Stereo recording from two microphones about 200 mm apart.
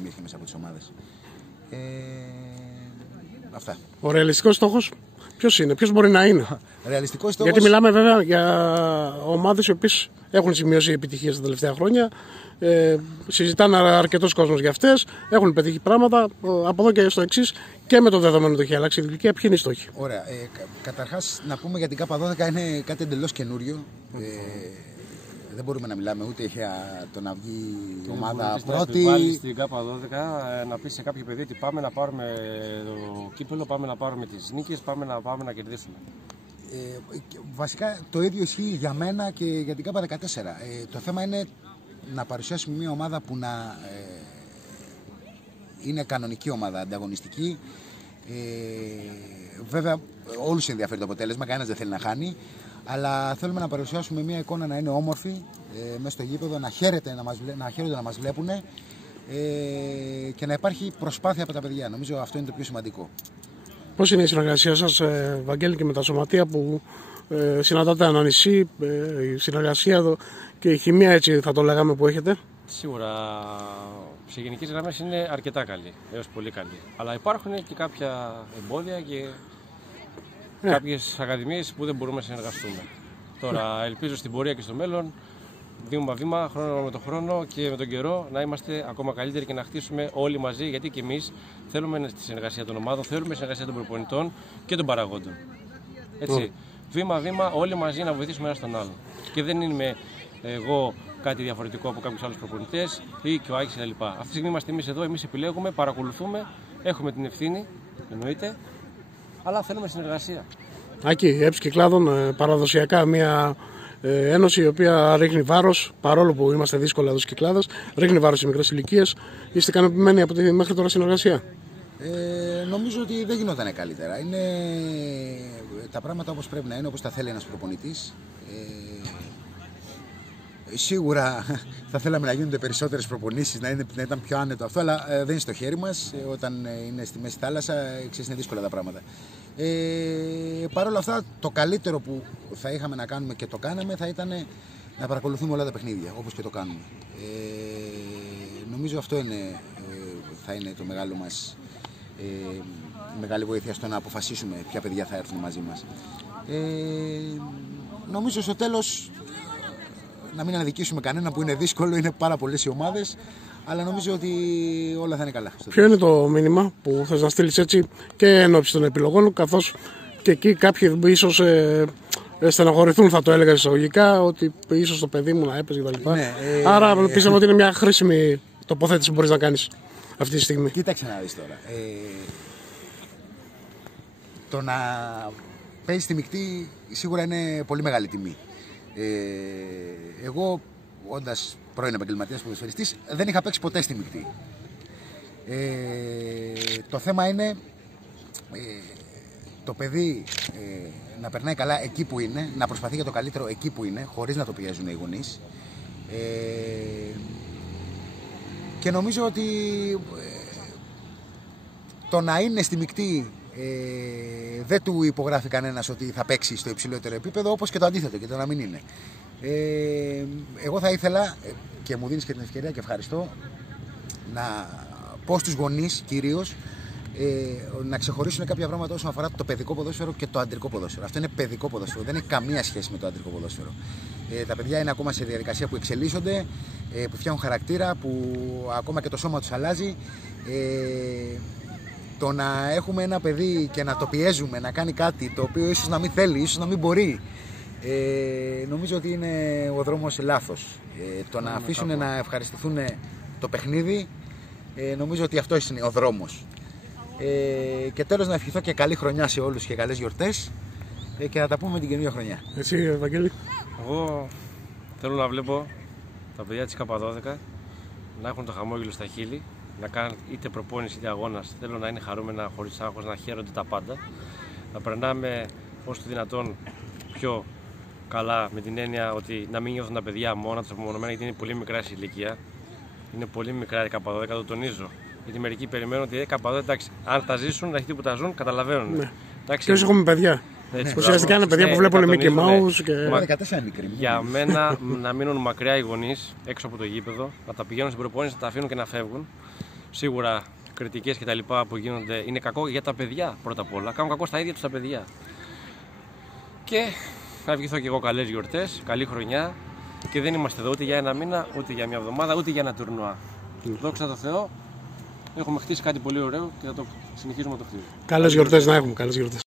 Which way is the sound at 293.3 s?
35° left (ahead or behind).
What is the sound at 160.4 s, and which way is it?
Speech, centre (ahead or behind).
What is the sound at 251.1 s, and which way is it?
A man's voice, 5° left (ahead or behind).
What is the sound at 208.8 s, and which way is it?
Speech, 5° right (ahead or behind).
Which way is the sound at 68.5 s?
5° right (ahead or behind).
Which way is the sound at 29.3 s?
20° right (ahead or behind).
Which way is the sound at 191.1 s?
Centre (ahead or behind).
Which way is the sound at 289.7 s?
15° right (ahead or behind).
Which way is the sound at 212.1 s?
5° right (ahead or behind).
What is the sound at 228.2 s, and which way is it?
Speech, 5° right (ahead or behind).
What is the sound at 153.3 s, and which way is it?
Speech, 5° right (ahead or behind).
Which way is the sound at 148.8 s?
Centre (ahead or behind).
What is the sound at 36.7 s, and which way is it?
A man's voice, 20° left (ahead or behind).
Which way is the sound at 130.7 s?
Centre (ahead or behind).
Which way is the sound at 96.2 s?
5° right (ahead or behind).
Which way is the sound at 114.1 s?
5° right (ahead or behind).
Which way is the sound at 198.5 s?
10° right (ahead or behind).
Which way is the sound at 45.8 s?
Centre (ahead or behind).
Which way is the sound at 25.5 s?
Centre (ahead or behind).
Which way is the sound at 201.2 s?
5° right (ahead or behind).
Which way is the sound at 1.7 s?
Centre (ahead or behind).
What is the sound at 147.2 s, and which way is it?
Mantra, centre (ahead or behind).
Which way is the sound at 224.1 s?
5° right (ahead or behind).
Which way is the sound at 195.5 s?
10° right (ahead or behind).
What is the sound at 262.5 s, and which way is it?
Speech, 15° right (ahead or behind).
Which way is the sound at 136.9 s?
Centre (ahead or behind).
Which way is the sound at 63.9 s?
5° right (ahead or behind).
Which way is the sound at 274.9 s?
Centre (ahead or behind).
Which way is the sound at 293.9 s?
5° right (ahead or behind).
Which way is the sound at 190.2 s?
5° right (ahead or behind).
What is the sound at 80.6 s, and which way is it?
Speech, 10° right (ahead or behind).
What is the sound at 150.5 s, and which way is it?
Speech, centre (ahead or behind).